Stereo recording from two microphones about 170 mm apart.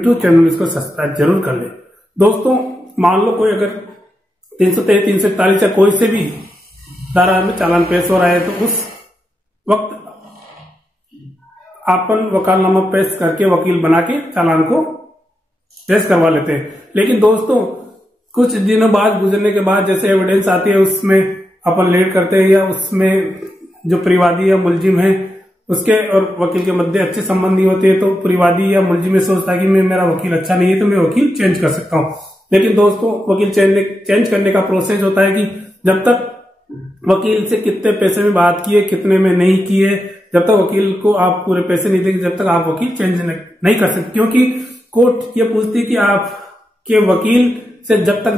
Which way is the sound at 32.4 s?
Centre (ahead or behind).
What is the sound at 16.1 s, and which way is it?
A man's voice, centre (ahead or behind).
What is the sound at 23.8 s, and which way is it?
A man's voice, centre (ahead or behind).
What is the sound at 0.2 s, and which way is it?
A man's voice, centre (ahead or behind).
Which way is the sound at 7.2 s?
10° right (ahead or behind).